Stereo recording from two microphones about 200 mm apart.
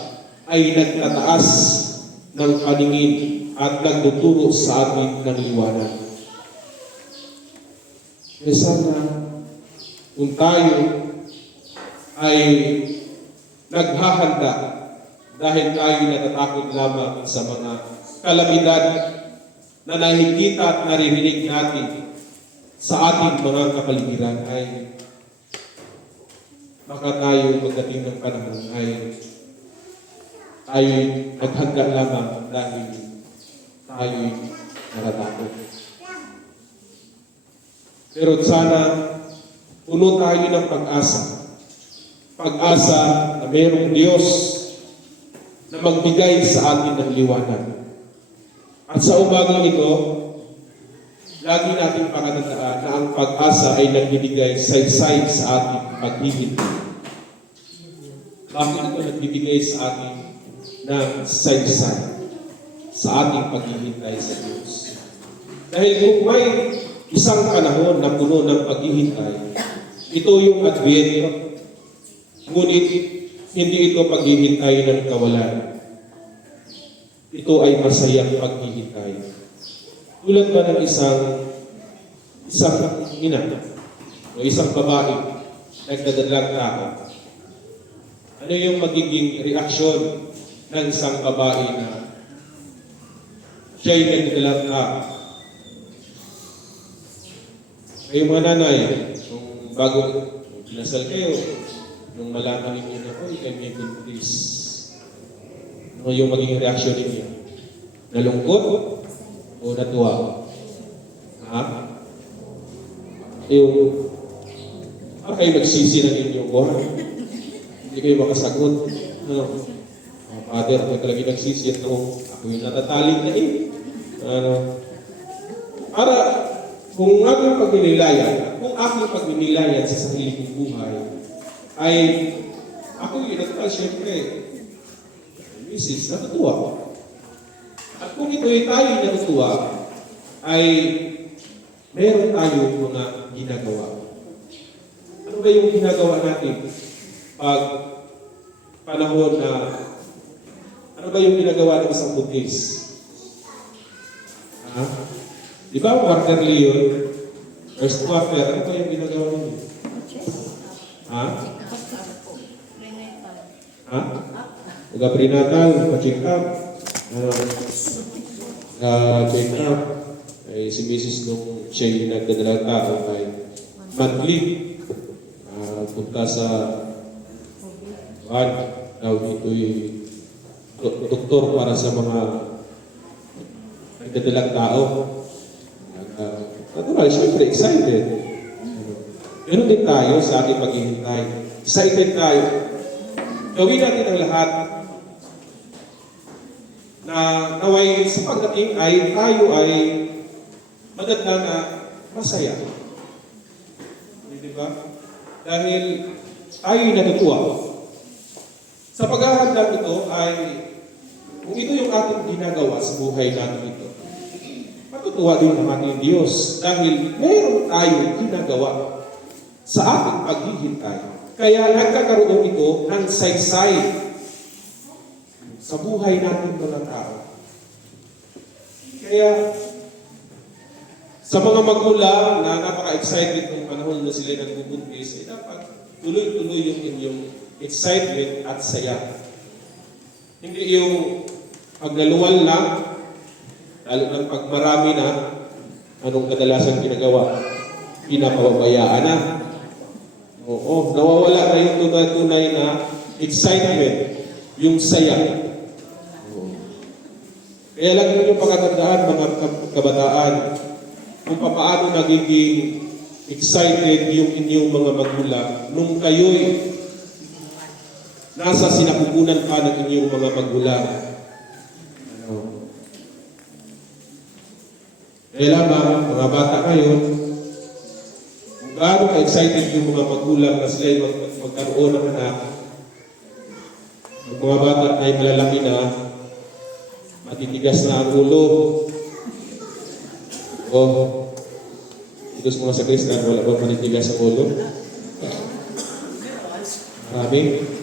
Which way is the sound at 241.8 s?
25° left (ahead or behind).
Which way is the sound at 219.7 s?
25° left (ahead or behind).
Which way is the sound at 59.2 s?
25° left (ahead or behind).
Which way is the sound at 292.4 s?
25° left (ahead or behind).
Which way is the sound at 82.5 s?
25° left (ahead or behind).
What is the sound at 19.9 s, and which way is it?
A man's voice, 25° left (ahead or behind).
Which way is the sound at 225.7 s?
25° left (ahead or behind).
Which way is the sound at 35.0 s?
25° left (ahead or behind).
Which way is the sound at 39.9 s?
25° left (ahead or behind).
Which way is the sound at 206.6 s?
25° left (ahead or behind).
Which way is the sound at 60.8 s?
25° left (ahead or behind).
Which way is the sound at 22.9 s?
25° left (ahead or behind).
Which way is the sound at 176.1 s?
25° left (ahead or behind).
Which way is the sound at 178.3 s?
20° left (ahead or behind).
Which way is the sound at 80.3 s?
25° left (ahead or behind).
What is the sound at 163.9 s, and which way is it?
A man's voice, 25° left (ahead or behind).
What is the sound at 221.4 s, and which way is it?
A man's voice, 25° left (ahead or behind).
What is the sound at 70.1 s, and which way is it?
A man's voice, 25° left (ahead or behind).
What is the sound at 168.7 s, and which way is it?
A man's voice, 20° left (ahead or behind).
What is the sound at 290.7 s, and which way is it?
A man's voice, 25° left (ahead or behind).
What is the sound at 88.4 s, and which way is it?
A man's voice, 25° left (ahead or behind).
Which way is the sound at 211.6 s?
25° left (ahead or behind).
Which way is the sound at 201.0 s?
25° left (ahead or behind).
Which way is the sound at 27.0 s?
25° left (ahead or behind).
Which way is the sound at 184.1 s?
25° left (ahead or behind).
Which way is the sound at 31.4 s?
25° left (ahead or behind).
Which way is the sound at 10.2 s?
25° left (ahead or behind).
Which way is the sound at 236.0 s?
25° left (ahead or behind).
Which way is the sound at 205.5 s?
25° left (ahead or behind).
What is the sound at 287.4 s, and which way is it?
A man's voice, 25° left (ahead or behind).